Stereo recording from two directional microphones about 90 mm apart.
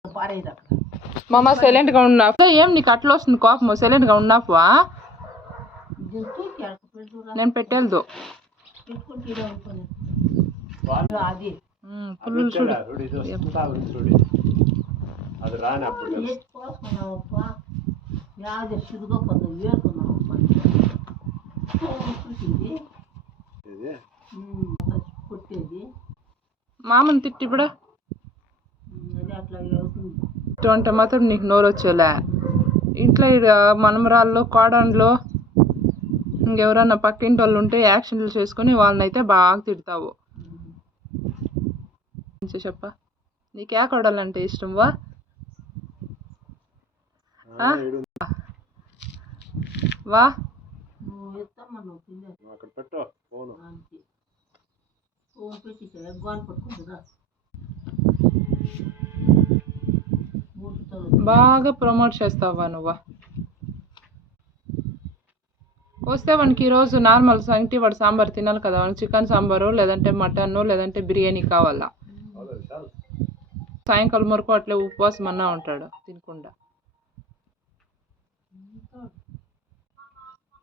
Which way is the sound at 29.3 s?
15° right (ahead or behind).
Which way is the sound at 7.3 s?
40° right (ahead or behind).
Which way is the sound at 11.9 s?
65° right (ahead or behind).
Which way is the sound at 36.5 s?
40° right (ahead or behind).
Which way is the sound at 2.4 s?
50° right (ahead or behind).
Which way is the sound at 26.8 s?
50° right (ahead or behind).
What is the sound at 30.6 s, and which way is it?
Speech, 45° right (ahead or behind).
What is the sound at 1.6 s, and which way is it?
Speech, 20° right (ahead or behind).